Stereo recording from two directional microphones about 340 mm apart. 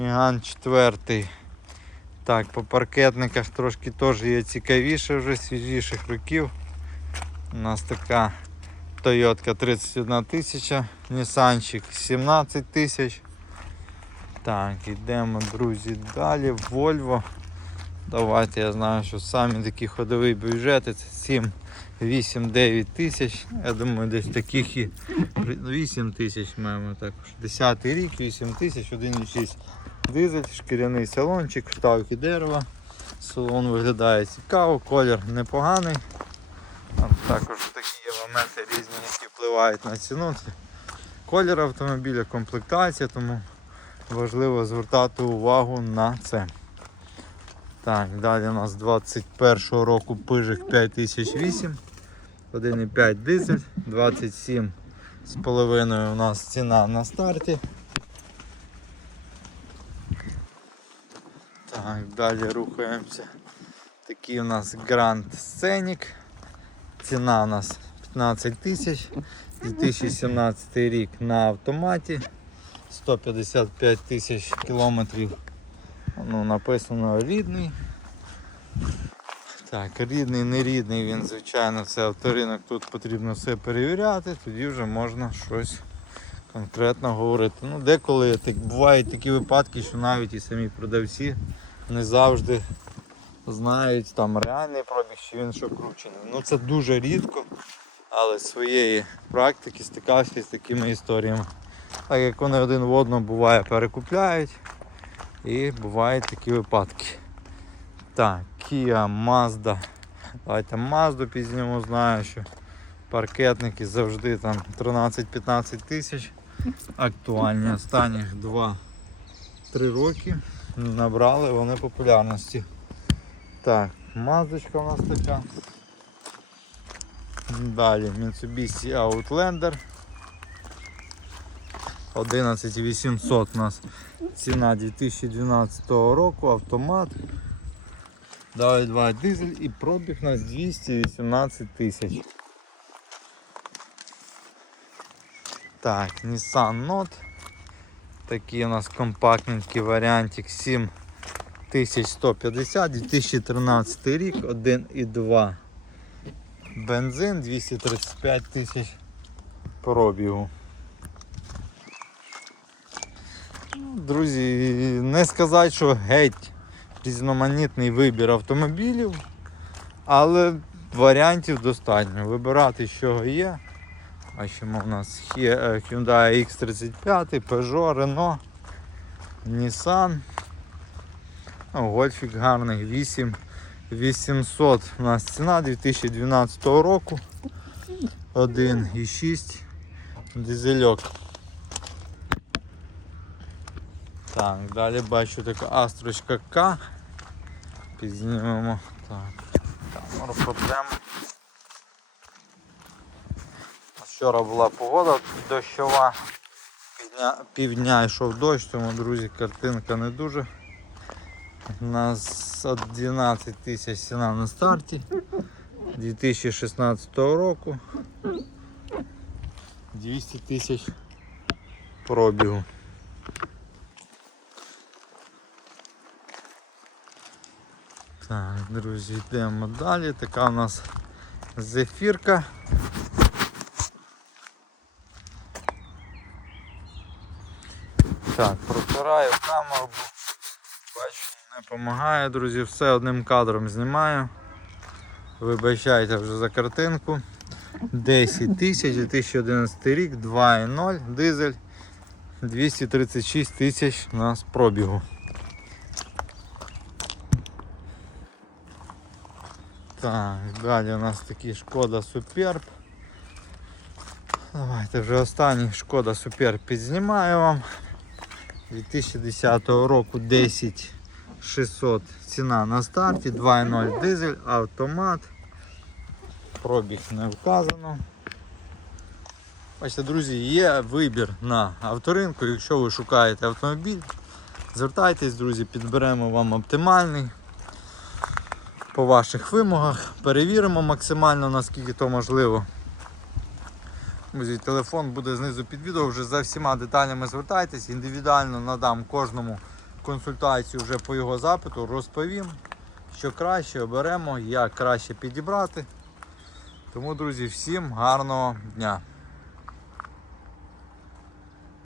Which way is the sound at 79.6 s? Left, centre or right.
Centre.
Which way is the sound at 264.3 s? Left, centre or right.
Centre.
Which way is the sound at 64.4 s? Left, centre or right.
Centre.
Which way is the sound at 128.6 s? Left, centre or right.
Left.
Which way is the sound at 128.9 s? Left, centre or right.
Centre.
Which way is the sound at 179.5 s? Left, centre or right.
Centre.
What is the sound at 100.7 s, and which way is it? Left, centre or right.
Speech, left.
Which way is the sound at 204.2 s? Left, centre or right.
Centre.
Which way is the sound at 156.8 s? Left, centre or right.
Centre.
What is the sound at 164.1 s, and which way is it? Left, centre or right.
Speech, centre.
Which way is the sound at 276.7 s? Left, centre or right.
Centre.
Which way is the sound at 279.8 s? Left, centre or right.
Left.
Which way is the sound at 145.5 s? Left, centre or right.
Centre.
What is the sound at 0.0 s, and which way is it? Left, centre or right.
Speech, centre.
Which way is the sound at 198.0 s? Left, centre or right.
Centre.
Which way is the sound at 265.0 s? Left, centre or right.
Centre.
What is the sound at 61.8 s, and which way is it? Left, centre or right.
Speech, centre.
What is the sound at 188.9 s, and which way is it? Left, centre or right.
Speech, centre.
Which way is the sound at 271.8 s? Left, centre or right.
Centre.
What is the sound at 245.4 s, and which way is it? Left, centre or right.
Speech, centre.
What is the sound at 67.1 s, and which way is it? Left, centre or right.
Speech, centre.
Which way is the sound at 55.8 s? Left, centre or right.
Centre.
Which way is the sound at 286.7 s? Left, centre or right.
Centre.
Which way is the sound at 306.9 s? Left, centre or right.
Centre.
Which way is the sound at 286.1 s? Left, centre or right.
Left.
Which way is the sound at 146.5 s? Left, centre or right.
Centre.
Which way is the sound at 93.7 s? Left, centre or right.
Centre.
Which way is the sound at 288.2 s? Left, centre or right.
Centre.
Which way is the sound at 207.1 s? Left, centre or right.
Centre.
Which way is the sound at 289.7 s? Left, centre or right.
Centre.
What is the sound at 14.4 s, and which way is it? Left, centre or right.
Speech, centre.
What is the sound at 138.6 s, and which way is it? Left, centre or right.
Speech, left.